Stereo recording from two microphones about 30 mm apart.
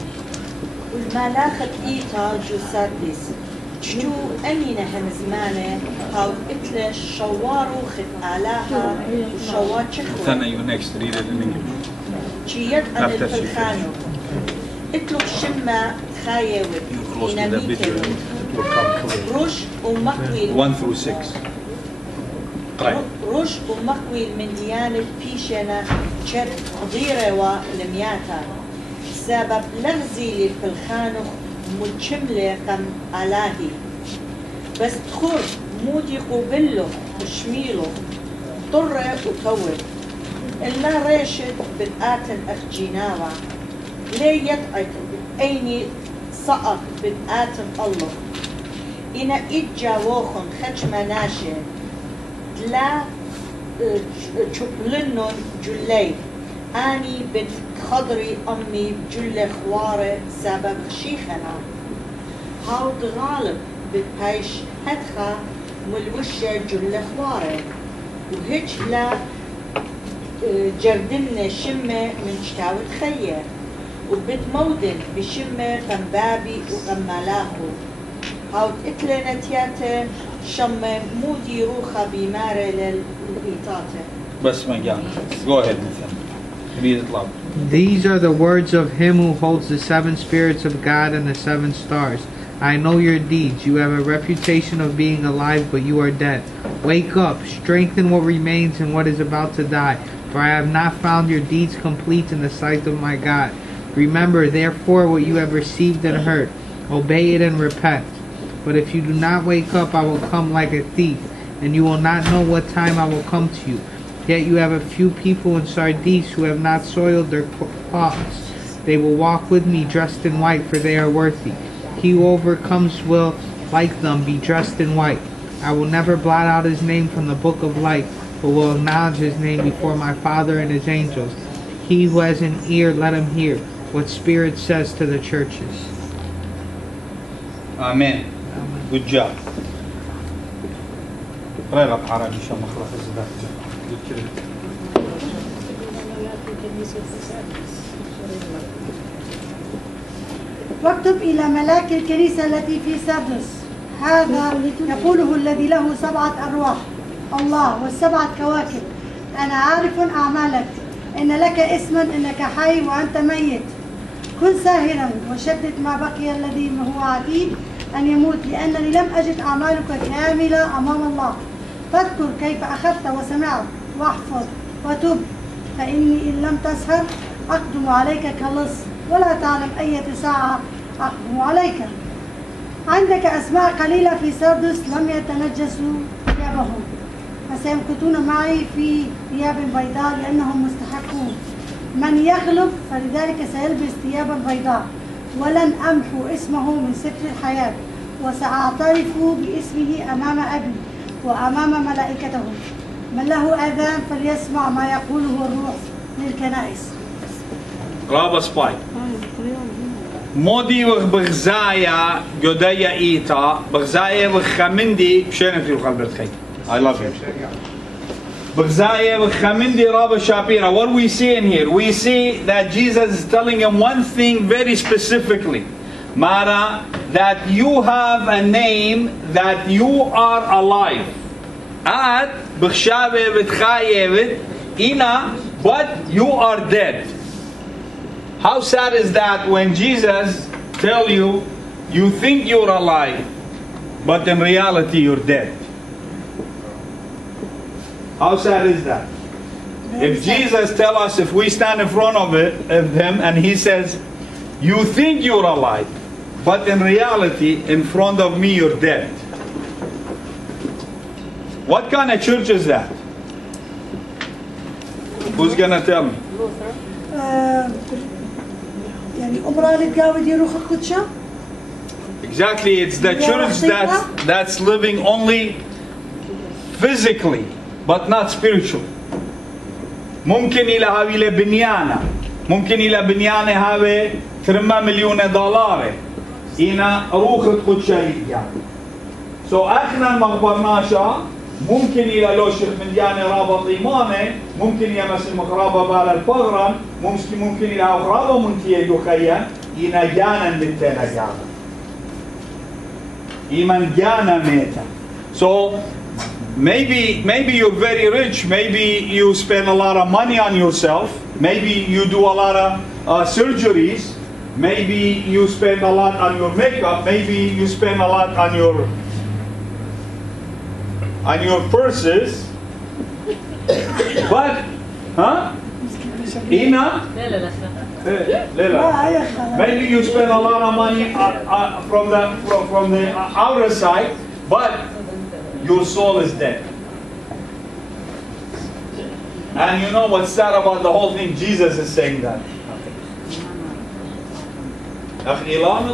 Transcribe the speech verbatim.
والمناخت إيتا جوسات ليس شتو أمينة هم زمانة هاو إتلش شوارو خد آلاها وشوات شخوة. Then you next read it in English. شيت أن الفلخانو إتلو شمة خايوت إناميكو روش ومقويل one through six. روش ومقويل من ديانة بيشنا شر قديرة والمياتا سبب لغزي للفلخانو متشملة كم آلاهي بس تخور مودي قبله وشميله طرة وكور إلا ريشت بالآتن أخجيناوا ليه يطعك أيني سقط بالآتن الله إنا إجا ووخن خش مناشي لا تشبلنن جلي أني بنت خضري أمي بجل خوارة سبب خشيخنا هاود غالب بتايش هدخا ملوشة جل خوارة وهيج لا جردنا شمة من شتاوت خير وبتمودن بشمة قنبابي وقمالاهو هاود اتلنا تياتا شمة مودي روخة بمارة للإيطاتا بس ما جانا go ahead These are the words of him who holds the seven spirits of God and the seven stars. I know your deeds. You have a reputation of being alive, but you are dead. Wake up, strengthen what remains and what is about to die, for I have not found your deeds complete in the sight of my God. Remember, therefore, what you have received and heard. Obey it and repent. But if you do not wake up, I will come like a thief, and you will not know what time I will come to you. Yet you have a few people in Sardis who have not soiled their cloths. They will walk with me dressed in white, for they are worthy. He who overcomes will, like them, be dressed in white. I will never blot out his name from the book of life, but will acknowledge his name before my Father and his angels. He who has an ear, let him hear what Spirit says to the churches. Amen. Amen. Good job. واكتب إلى ملاك الكنيسة التي في سردس هذا يقوله الذي له سبعة أرواح الله والسبعة كواكب أنا عارف أعمالك إن لك اسما إنك حي وأنت ميت كن ساهرا وشدد ما بقي الذي هو عتيد أن يموت لأنني لم أجد أعمالك كاملة أمام الله فاذكر كيف أخذت وسمعت واحفظ وتب فإني إن لم تسهر أقدم عليك كلص ولا تعلم أية ساعة أقدم عليك عندك أسماء قليلة في سردس لم يتنجسوا ثيابهم سيمكثون معي في ثياب بيضاء لأنهم مستحقون. من يخلف فلذلك سيلبس ثيابا بيضاء، ولن أمحو اسمه من سفر الحياة، وسأعترف باسمه أمام أبي وأمام ملائكته. من له آذان فليسمع ما يقوله الروح للكنائس. Glava spaj. مودي وبغزايا جوديا إيتا بغزايا وخمندي بشينة في القلب الخير. I love you. B'chzaya v'chamindi Rabbi Shapira. What are we seeing here? We see that Jesus is telling him one thing very specifically. Mara, that you have a name, that you are alive. At b'chshaveh v'tchayevet ina, but you are dead. How sad is that when Jesus tells you, you think you're alive, but in reality you're dead. How sad is that? If Jesus tells us, if we stand in front of it, of him, and he says, you think you're alive, but in reality, in front of me, you're dead. What kind of church is that? Who's going to tell me? Exactly, it's the church that's, that's living only physically, but not spiritually. ممكن إلى هاوي لبنيانة، ممكن إلى بنيانة هاوي ثرما مليون دولار، إنا روح القدسية. So إحنا المخبرناشا ممكن إلى لوشخ من ديانة رابط إيمانه، ممكن إلى مثل مقرابة بالا الفغران، ممكن ممكن إلى أقرابة منتيه يخيا، إنا جانا متنا جانا. إيمان جانا ميتا. So Maybe, maybe you're very rich, maybe you spend a lot of money on yourself, maybe you do a lot of uh, surgeries, maybe you spend a lot on your makeup, maybe you spend a lot on your, on your purses, but, huh? Ina? Maybe you spend a lot of money uh, uh, from, the, from, from the outer side, but your soul is dead. And you know what's sad about the whole thing? Jesus is saying that.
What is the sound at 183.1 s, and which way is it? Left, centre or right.
A child's voice, centre.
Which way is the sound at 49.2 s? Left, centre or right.
Centre.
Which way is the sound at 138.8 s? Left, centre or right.
Right.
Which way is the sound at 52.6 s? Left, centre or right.
Centre.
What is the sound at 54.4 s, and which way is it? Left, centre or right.
A woman's voice, centre.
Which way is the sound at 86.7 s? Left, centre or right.
Right.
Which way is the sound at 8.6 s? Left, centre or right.
Centre.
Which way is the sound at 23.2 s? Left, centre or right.
Centre.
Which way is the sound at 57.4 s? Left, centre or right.
Centre.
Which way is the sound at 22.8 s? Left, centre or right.
Centre.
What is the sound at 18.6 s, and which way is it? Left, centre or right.
Speech, centre.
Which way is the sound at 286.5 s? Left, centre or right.
Centre.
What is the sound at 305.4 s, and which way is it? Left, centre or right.
A man's voice, right.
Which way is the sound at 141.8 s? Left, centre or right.
Centre.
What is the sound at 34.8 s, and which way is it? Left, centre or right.
A woman's voice, centre.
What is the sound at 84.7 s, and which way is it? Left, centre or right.
Speech, right.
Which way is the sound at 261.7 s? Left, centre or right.
Centre.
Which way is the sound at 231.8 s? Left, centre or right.
Centre.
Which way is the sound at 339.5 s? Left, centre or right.
Centre.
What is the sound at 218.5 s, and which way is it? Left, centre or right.
A man's voice, centre.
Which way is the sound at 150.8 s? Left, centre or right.
Centre.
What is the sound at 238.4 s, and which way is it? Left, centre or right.
A man's voice, centre.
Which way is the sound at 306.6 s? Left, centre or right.
Centre.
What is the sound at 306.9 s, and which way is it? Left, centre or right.
A man's voice, centre.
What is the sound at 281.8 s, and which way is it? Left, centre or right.
A man's voice, centre.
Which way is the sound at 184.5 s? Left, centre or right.
Centre.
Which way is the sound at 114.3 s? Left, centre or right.
Centre.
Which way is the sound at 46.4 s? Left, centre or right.
Centre.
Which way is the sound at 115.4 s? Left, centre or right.
Centre.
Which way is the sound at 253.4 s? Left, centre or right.
Right.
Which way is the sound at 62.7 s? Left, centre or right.
Centre.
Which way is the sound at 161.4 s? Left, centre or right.
Centre.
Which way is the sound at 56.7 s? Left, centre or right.
Centre.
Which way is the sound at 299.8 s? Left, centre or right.
Centre.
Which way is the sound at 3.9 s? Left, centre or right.
Centre.